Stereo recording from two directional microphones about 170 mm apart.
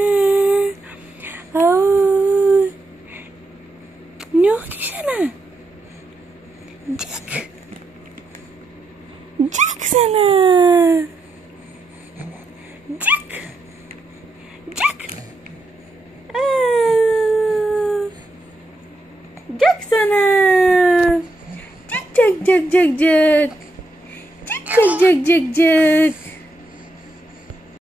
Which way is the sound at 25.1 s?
10° left (ahead or behind).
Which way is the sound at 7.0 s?
5° right (ahead or behind).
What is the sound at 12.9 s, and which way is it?
Dog, 10° right (ahead or behind).